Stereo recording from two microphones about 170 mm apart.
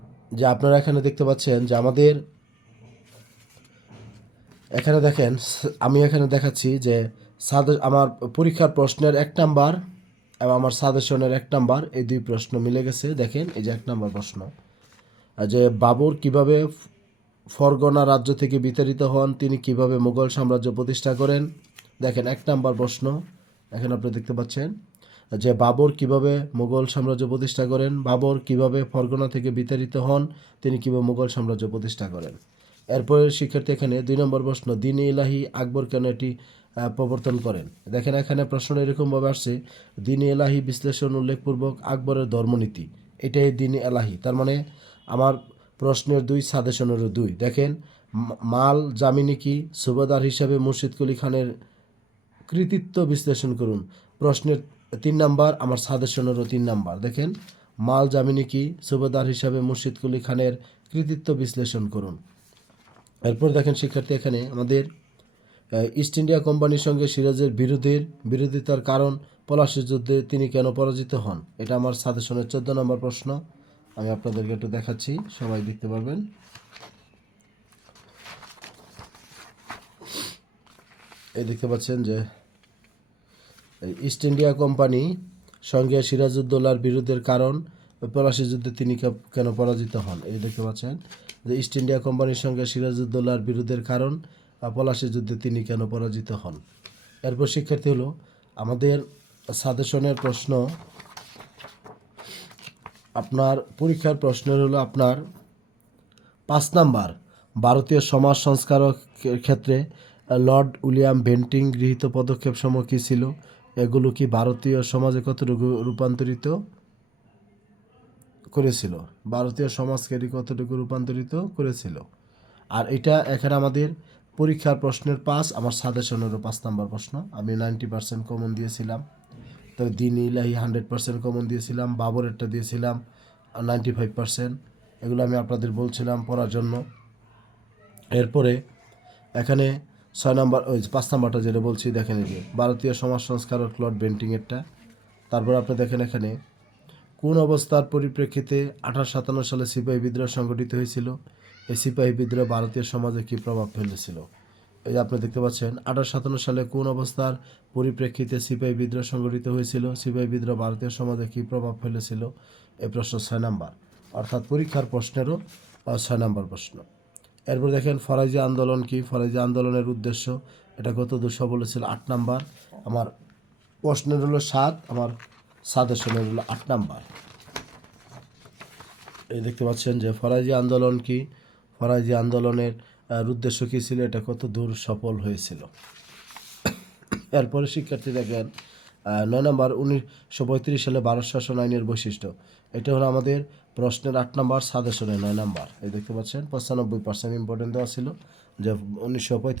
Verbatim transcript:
যে আপনারা এখানে দেখতে পাচ্ছেন যে আমাদের এখানে দেখেন, আমি এখানে দেখাচ্ছি যে সাদে আমার পরীক্ষার প্রশ্নের এক নাম্বার এবং আমার সাজেশনের এক নাম্বার, এই দুই প্রশ্ন মিলে গেছে। দেখেন এই যে এক নাম্বার প্রশ্ন, যে বাবর কিভাবে ফরগনা রাজ্য থেকে বিতাড়িত হন, তিনি কিভাবে মুঘল সাম্রাজ্য প্রতিষ্ঠা করেন। দেখেন এক নাম্বার প্রশ্ন এখানে আপনি দেখতে পাচ্ছেন যে বাবর কিভাবে মুঘল সাম্রাজ্য প্রতিষ্ঠা করেন, বাবর কিভাবে ফরগনা থেকে বিতাড়িত হন, তিনি কিভাবে মুঘল সাম্রাজ্য প্রতিষ্ঠা করেন। এরপরে শিক্ষার্থী এখানে দুই নম্বর প্রশ্ন, দ্বীন-ই ইলাহি আকবর কেন এটি প্রবর্তন করেন। দেখেন এখানে প্রশ্নটা এরকমভাবে আসছে, দ্বীন-ই ইলাহি বিশ্লেষণ উল্লেখপূর্বক আকবরের ধর্মনীতি, এটাই দ্বীন-ই ইলাহি। তার মানে আমার প্রশ্নের দুই, সাজেশনেরও দুই। দেখেন মাল জামিনী কি, সুবেদার হিসাবে মুর্শিদ কুলি খানের কৃতিত্ব বিশ্লেষণ করুন। প্রশ্নের তিন নাম্বার, আমার সাজেশনেরও তিন নাম্বার। দেখেন মাল জামিনী কি, সুবেদার হিসাবে মুর্শিদ কুলি খানের কৃতিত্ব বিশ্লেষণ করুন। এরপর দেখেন শিক্ষার্থী এখানে আমাদের ইস্ট ইন্ডিয়া কোম্পানির সঙ্গে সিরাজের বিরোধের বিরোধিতার কারণ, পলাশীর যুদ্ধে তিনি কেন পরাজিত হন। এটা আমার সাজেশনের চোদ্দ নম্বর প্রশ্ন। আমি আপনাদেরকে একটু দেখাচ্ছি, সবাই দেখতে পারবেন। এই দেখতে পাচ্ছেন যে ইস্ট ইন্ডিয়া কোম্পানি সঙ্গে সিরাজউদ্দৌলার বিরোধের কারণ, পলাশী যুদ্ধে তিনি কেন পরাজিত হন। এই দেখতে পাচ্ছেন যে ইস্ট ইন্ডিয়া কোম্পানির সঙ্গে সিরাজউদ্দৌলার বিরোধের কারণ, পলাশী যুদ্ধে তিনি কেন পরাজিত হন। এরপর শিক্ষার্থী হলো আমাদের সাজেশনের প্রশ্ন, আপনার পরীক্ষার প্রশ্নের হলো আপনার পাঁচ নাম্বার, ভারতীয় সমাজ সংস্কারের ক্ষেত্রে লর্ড উইলিয়াম বেন্টিং গৃহীত পদক্ষেপসমূহ কী ছিল, এগুলো কি ভারতীয় সমাজে কতটুকু রূপান্তরিত করেছিল, ভারতীয় সমাজকে কতটুকু রূপান্তরিত করেছিল। আর এটা এখানে আমাদের পরীক্ষার প্রশ্নের পাঁচ, আমার সাজেশনেরও পাঁচ নাম্বার প্রশ্ন। আমি নাইনটি পার্সেন্ট কমন দিয়েছিলাম, তো দ্বীন-ই ইলাহি হান্ড্রেড পার্সেন্ট কমন দিয়েছিলাম, বাবরেরটা দিয়েছিলাম নাইনটি ফাইভ পার্সেন্ট। এগুলো আমি আপনাদের বলছিলাম পড়ার জন্য। এরপরে এখানে ছয় নম্বর ওই পাঁচ নাম্বারটা যেটা বলছি, দেখেন এই যে ভারতীয় সমাজ সংস্কারক লর্ড বেন্টিংয়েরটা। তারপর আপনি দেখেন এখানে কোন অবস্থার পরিপ্রেক্ষিতে আঠারোশো সাতান্ন সালে সিপাহী বিদ্রোহ সংগঠিত হয়েছিল, এই সিপাহী বিদ্রোহ ভারতীয় সমাজে কী প্রভাব ফেলেছিল। এই যে আপনি দেখতে পাচ্ছেন আঠারোশো সাতান্ন সালে কোন অবস্থার পরিপ্রেক্ষিতে সিপাহী বিদ্রোহ সংগঠিত হয়েছিল, সিপাহী বিদ্রোহ ভারতীয় সমাজে কী প্রভাব ফেলেছিল। এই প্রশ্ন ছয় নাম্বার, অর্থাৎ পরীক্ষার প্রশ্নেরও ছয় নাম্বার প্রশ্ন। এরপর দেখেন ফরাজি আন্দোলন কি, ফরাজি আন্দোলনের উদ্দেশ্য, এটা কত দুশো বলেছিল আট নাম্বার। আমার প্রশ্নের হলো সাত, আমার সাজেশনের হলো আট নাম্বার। এই দেখতে পাচ্ছেন যে ফরাজি আন্দোলন কি, ফরাজি আন্দোলনের উদ্দেশ্য কী ছিল, এটা কত দূর সফল হয়েছিল। এরপরে শিক্ষার্থী দেখেন নয় নম্বর, উনিশশো পঁয়ত্রিশ সালে ভারত শাসন আইনের বৈশিষ্ট্য, এটা হলো আমাদের প্রশ্নের আট নম্বর, সাজেশনের নয় নম্বর। এই দেখতে পাচ্ছেন পঁচানব্বই পার্সেন্ট ইম্পর্টেন্ট দেওয়া ছিল যে উনিশশো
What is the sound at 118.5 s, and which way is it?
Speech, 30° right (ahead or behind).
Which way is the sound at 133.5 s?
30° right (ahead or behind).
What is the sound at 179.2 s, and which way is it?
A man's voice, 40° right (ahead or behind).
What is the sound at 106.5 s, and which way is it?
Speech, 35° right (ahead or behind).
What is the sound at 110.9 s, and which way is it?
Speech, 30° right (ahead or behind).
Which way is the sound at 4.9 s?
25° right (ahead or behind).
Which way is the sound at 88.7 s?
30° right (ahead or behind).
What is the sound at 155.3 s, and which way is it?
Speech, 30° right (ahead or behind).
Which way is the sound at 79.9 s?
30° right (ahead or behind).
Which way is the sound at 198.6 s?
40° right (ahead or behind).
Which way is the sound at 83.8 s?
30° right (ahead or behind).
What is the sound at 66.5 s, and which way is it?
Speech, 30° right (ahead or behind).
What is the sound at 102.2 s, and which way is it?
Speech, 30° right (ahead or behind).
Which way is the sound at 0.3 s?
30° right (ahead or behind).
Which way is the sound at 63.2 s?
30° right (ahead or behind).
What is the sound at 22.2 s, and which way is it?
Speech, 30° right (ahead or behind).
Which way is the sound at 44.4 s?
30° right (ahead or behind).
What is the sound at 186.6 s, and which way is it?
A man's voice, 30° right (ahead or behind).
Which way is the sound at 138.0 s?
30° right (ahead or behind).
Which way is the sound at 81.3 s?
30° right (ahead or behind).